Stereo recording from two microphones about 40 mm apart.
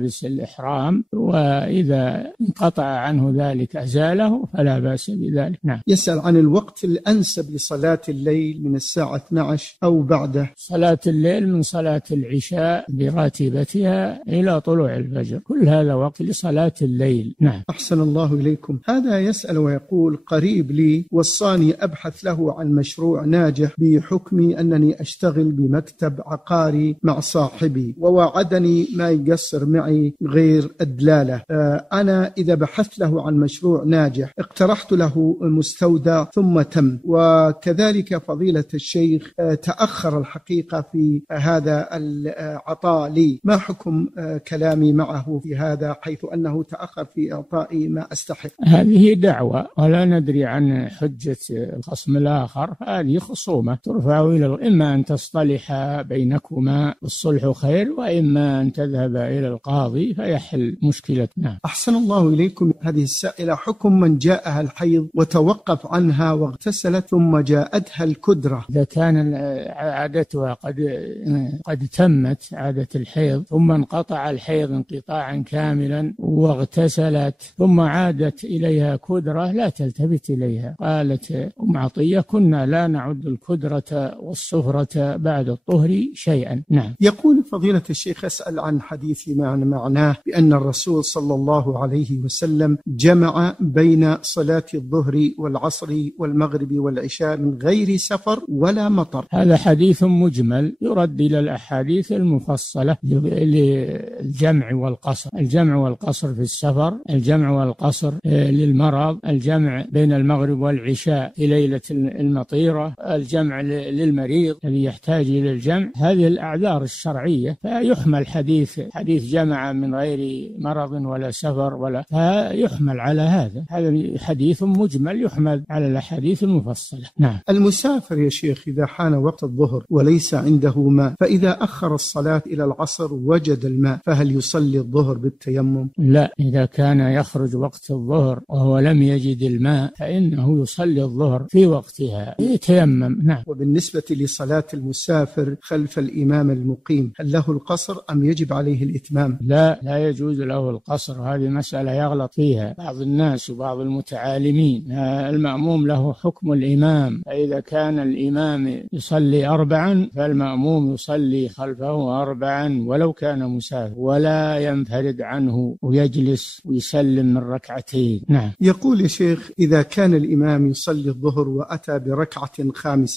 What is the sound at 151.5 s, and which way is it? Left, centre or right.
Speech, centre.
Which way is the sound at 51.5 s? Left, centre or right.
Right.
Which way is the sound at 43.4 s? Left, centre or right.
Centre.